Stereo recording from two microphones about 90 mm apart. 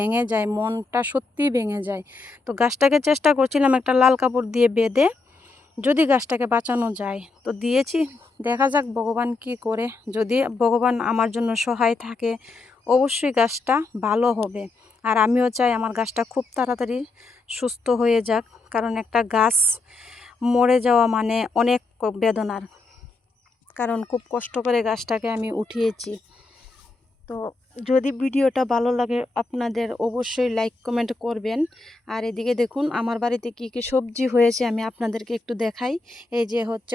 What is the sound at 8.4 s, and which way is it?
Speech, 20° right (ahead or behind).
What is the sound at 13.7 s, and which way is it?
Speech, 25° right (ahead or behind).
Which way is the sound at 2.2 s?
10° right (ahead or behind).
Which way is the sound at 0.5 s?
25° right (ahead or behind).